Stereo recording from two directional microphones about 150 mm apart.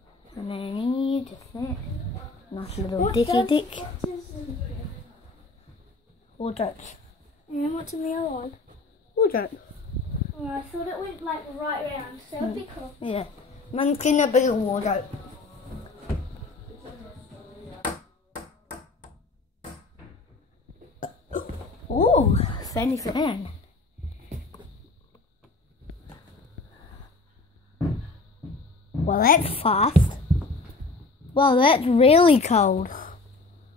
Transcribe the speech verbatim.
And then here, just it. Nice little what dicky dick. Wardrobes. And what's in the other one? Wardrobe. Oh, I thought it went like right around, so it would be cool. Yeah. Man's getting a bigger wardrobe. Oh, fanny fan. Well, that's fast. Well, that's really cold.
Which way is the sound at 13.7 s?
50° left (ahead or behind).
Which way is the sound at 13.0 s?
35° left (ahead or behind).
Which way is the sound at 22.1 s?
45° left (ahead or behind).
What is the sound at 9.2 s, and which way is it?
Speech, 80° left.